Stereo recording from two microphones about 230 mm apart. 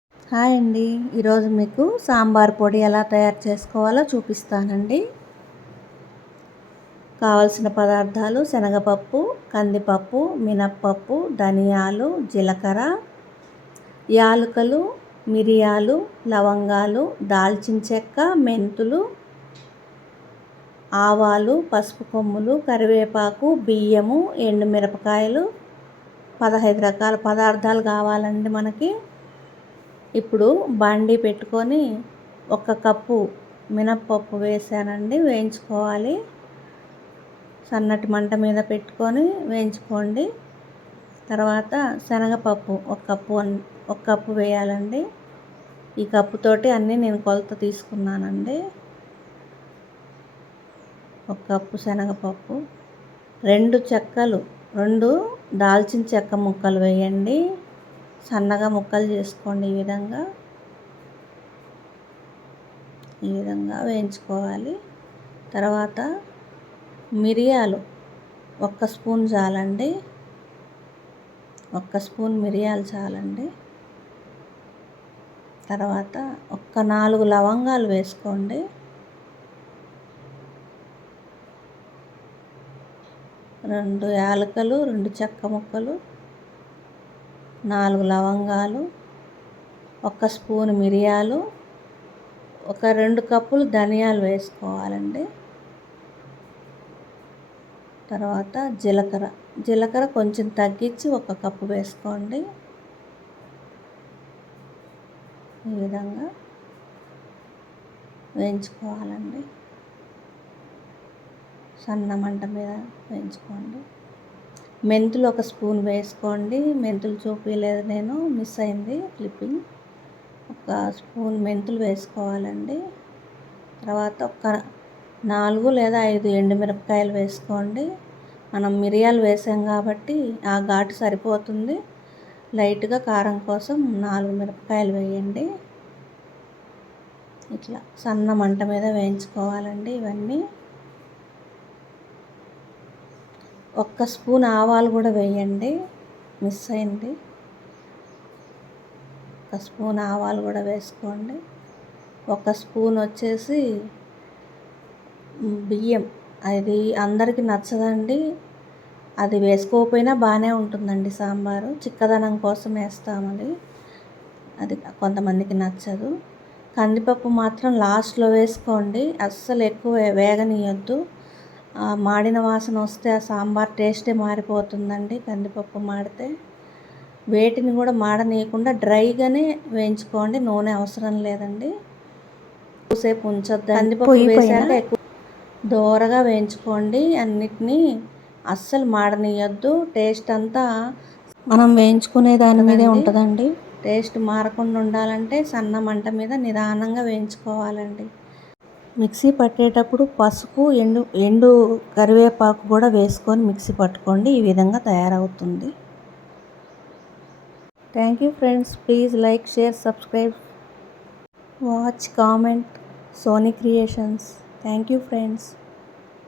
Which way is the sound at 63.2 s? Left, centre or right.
Centre.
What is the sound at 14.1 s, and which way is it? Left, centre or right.
Speech, centre.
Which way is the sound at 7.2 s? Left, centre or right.
Centre.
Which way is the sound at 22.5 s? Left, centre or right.
Centre.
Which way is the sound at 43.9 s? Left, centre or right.
Centre.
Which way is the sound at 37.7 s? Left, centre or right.
Centre.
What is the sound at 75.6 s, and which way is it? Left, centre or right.
Speech, centre.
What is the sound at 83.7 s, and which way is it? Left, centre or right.
Speech, centre.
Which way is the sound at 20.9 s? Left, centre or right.
Centre.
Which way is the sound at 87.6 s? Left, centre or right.
Centre.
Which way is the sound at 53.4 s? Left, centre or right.
Centre.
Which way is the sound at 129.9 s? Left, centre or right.
Centre.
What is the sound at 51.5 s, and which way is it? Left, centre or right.
Speech, centre.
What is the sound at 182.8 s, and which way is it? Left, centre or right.
A woman's voice, centre.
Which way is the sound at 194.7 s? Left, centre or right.
Centre.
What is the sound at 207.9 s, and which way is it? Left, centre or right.
Speech, centre.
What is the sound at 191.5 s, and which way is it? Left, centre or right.
Speech, left.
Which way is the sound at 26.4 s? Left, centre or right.
Centre.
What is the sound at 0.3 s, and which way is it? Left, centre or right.
Speech, centre.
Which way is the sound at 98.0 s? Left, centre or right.
Centre.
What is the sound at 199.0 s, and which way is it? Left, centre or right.
Speech, centre.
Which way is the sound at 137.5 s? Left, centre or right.
Centre.